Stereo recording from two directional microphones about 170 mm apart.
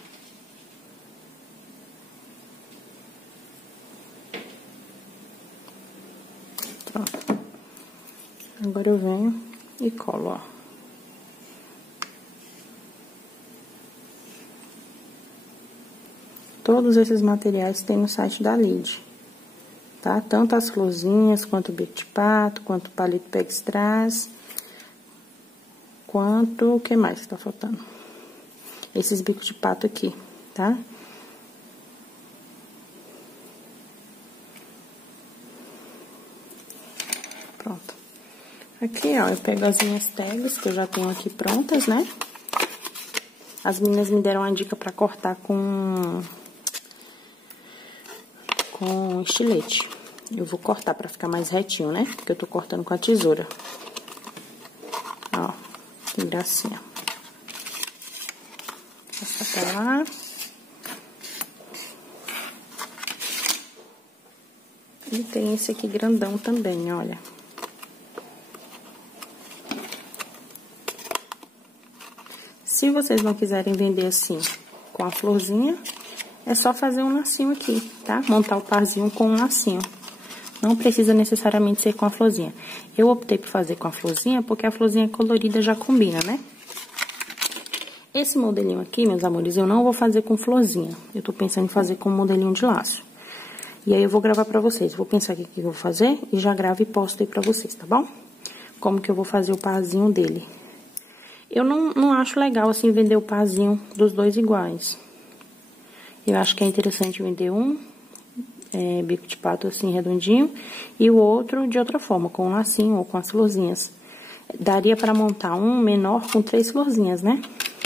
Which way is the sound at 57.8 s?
10° right (ahead or behind).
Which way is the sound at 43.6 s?
25° left (ahead or behind).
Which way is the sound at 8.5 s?
25° left (ahead or behind).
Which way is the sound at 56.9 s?
5° left (ahead or behind).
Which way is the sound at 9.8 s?
10° left (ahead or behind).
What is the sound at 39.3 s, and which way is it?
Speech, 25° left (ahead or behind).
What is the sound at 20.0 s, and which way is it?
Speech, 20° left (ahead or behind).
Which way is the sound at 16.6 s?
20° left (ahead or behind).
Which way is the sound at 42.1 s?
5° right (ahead or behind).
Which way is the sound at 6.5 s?
20° left (ahead or behind).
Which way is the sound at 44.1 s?
10° left (ahead or behind).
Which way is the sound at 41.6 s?
25° left (ahead or behind).